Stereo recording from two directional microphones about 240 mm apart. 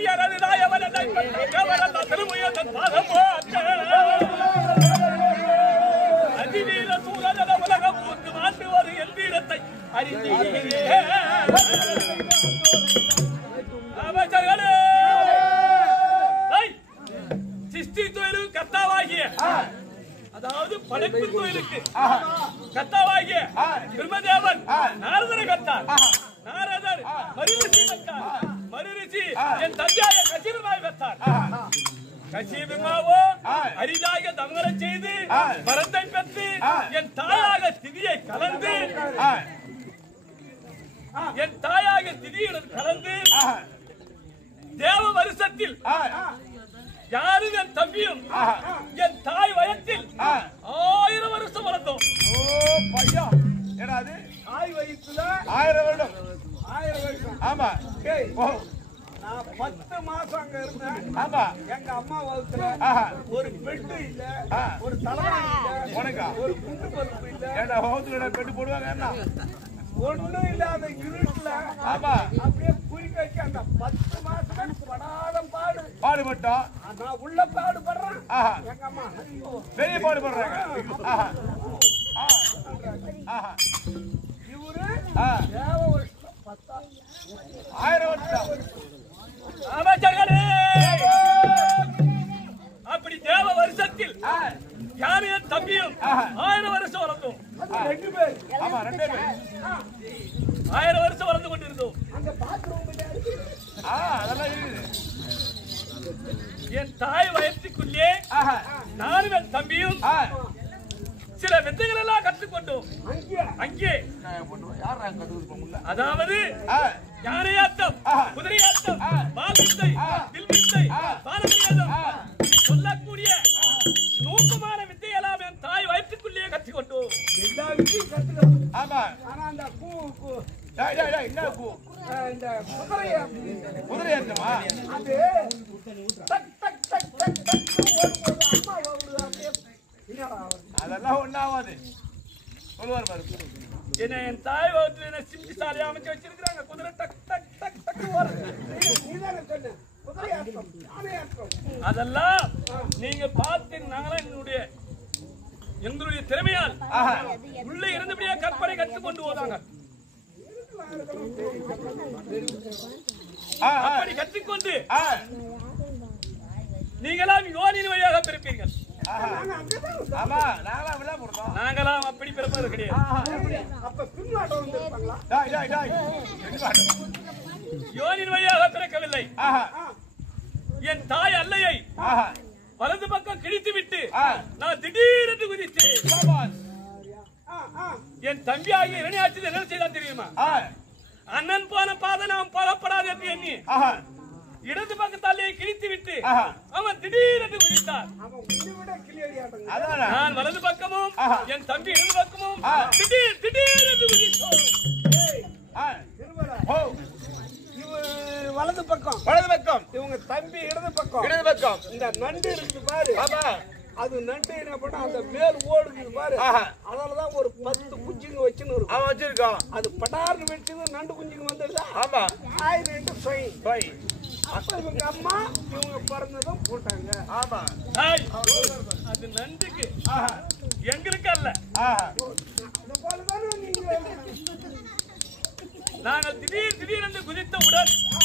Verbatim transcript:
சிஷ்டி தொழில் கத்தாவாகிய அதாவது படைப்பு தொழிலுக்கு கத்தாவாகிய பிரம்மதேவன் நாரதரை கத்தார். நாரதர் மருரிஷி கத்தார். மருரிஷி என் தந்தைய கசிபமாய் கத்தார். கசிபமாவோ அரிதாக தங்கர செய்து பரத்தை பெற்று என் தாயாக திதியை கலந்து என் தாயாக திதியுடன் கலந்து தேவ வருஷத்தில் யாரும் என் தம்பியும் என் தாய் வயத்தில் ஆயிரம் வருஷம் வளர்த்தோம். தாய் வயசுல ஆயிரம் வருடம் ஆயிரம் வருஷம். ஆமா, நான் பத்து மாசம் அங்க இருந்தேன். ஆமா, எங்க அம்மா வகுத்துல ஒரு பெட்டு இல்ல, ஒரு தலைவலி இல்ல, ஒரு குண்டு பருப்பு இல்ல. ஏண்டா வகுத்துல பெட்டு போடுவாங்க என்ன? ஒண்ணும் இல்லாத இருட்டுல ஆமா அப்படியே குறிக்க அந்த பத்து மாசம் படாத பாடு பாடுபட்டோம். நான் உள்ள பாடுபடுறேன். எங்க அம்மா பெரிய பாடுபடுறாங்க. இவரு தேவ வருஷம் பத்தாயிரம் ஆயிரம் வருஷம். அமைச்சர்களே, அப்படி தேவ வருஷத்தில் யாரையும் தம்பியும் ஆயிரம் வருஷம் வளர்ந்தோம். ரெண்டு பேர் ஆமா ரெண்டு பேர் ஆயிரம் வருஷம் வளர்ந்து கொண்டிருந்தோம். என் தாய் வயசுக்குள்ளே நானும் என் தம்பியும் சில வித்தைகள் எல்லாம் கற்றுக்கொண்டோம். அங்கே அதாவது யானையாட்டம், குதிரையாட்டம், வால்வித்தை, வில்வித்தை, பாரம்பரியம் சொல்லக்கூடிய நூக்கமான வித்தையெல்லாம் என் தாய் வயிற்றுக்குள்ளேயே கற்றுக்கொண்டோம். எல்லா வித்தையும் கற்றுக்கணும். ஆமா, ஆனா அந்த பூ என்ன பூ இந்த குதிரைய குதிரையாட்டமா அது டக் டக் டக் டக் டக் ஓடும்போது அம்மா ஓடுது. அதெல்லாம் ஒண்ணாவாது சொல்லுவார் பாரு. என்ன என் தாய் வகுத்துல என்ன சிம்பி சாலையை அமைச்சு வச்சிருக்கிறாங்க. குதிரை டக் டக் டக் டக் ஓடுது. அதெல்லாம் நீங்க பார்த்து நாங்களாம் எங்களுடைய எங்களுடைய திறமையால் உள்ள இருந்தபடியா கற்பனை கற்றுக்கொண்டு போதாங்க. அப்படி கற்றுக்கொண்டு நீங்களாம் யோனின் வழியாக பிறப்பீர்கள். நாங்களாம் அப்படி பிறப்பது கிடையாது. யோனின் வழியாக பிறக்கவில்லை. என் தாய் அல்லையை வலது பக்கம் கிழித்து விட்டு நான் திடீரென்று குதித்தேன். என் தம்பி ஆகிய இரணியாட்சி என்ன செய்தான் தெரியுமா? அண்ணன் போன பாதை நாம் போகப்படாது என்று எண்ணி இடது பக்கத்தாலேயே கிழித்து விட்டு அவன் திடீரென்று குதித்தார். நான் வலது பக்கமும் என் தம்பி இடது பக்கமும் திடீர் திடீரென்று குதித்தோம். வலது பக்கம் வலது பக்கம் இவங்க தம்பி இடது பக்கம் இடது பக்கம். இந்த நண்டு இருக்கு பாரு. அது நண்டு என்ன பண்ண அந்த மேல் ஓடுது பாரு. அதனாலதான் ஒரு பத்து குஞ்சுங்க வச்சுன்னு இருக்கும் வச்சிருக்கோம். அது படார்னு வச்சு நண்டு குஞ்சுங்க வந்துடுதா. ஆமா, ஆயிரம் சொய் சொய். அப்ப இவங்க அம்மா இவங்க பிறந்ததும் போட்டாங்க. ஆமா, அது நண்டுக்கு எங்களுக்கு அல்ல. நாங்கள் திடீர் திடீரென்று குதித்த உடன்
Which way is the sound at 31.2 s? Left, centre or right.
Centre.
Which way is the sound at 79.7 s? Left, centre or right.
Centre.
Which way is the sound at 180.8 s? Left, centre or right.
Centre.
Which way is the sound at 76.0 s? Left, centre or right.
Centre.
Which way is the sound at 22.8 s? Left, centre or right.
Centre.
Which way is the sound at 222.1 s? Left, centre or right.
Centre.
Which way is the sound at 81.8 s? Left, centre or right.
Centre.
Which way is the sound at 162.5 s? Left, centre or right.
Centre.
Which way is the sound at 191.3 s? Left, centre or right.
Centre.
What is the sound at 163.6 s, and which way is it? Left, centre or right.
Speech, centre.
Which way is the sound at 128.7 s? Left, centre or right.
Centre.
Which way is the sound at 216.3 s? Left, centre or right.
Centre.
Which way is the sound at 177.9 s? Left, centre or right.
Centre.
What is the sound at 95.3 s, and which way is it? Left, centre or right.
Speech, centre.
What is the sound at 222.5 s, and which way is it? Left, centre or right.
Speech, centre.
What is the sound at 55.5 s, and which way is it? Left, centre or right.
Speech, centre.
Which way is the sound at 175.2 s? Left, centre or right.
Centre.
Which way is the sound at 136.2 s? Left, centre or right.
Centre.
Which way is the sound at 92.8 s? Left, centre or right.
Centre.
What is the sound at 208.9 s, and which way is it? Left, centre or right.
A man's voice, centre.